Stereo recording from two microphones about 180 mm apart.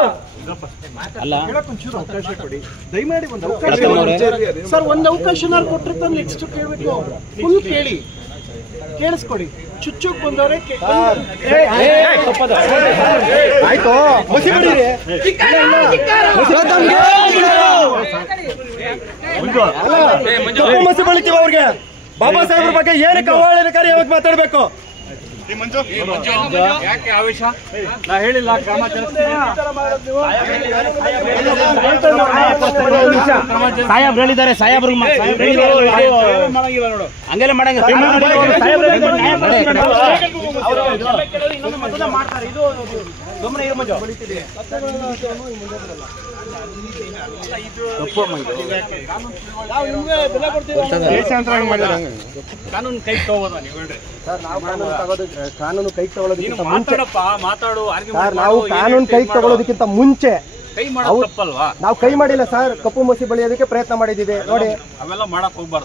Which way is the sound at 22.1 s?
25° right (ahead or behind).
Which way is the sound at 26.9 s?
55° left (ahead or behind).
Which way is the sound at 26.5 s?
35° left (ahead or behind).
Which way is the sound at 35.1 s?
45° left (ahead or behind).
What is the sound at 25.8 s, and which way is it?
Speech, 50° left (ahead or behind).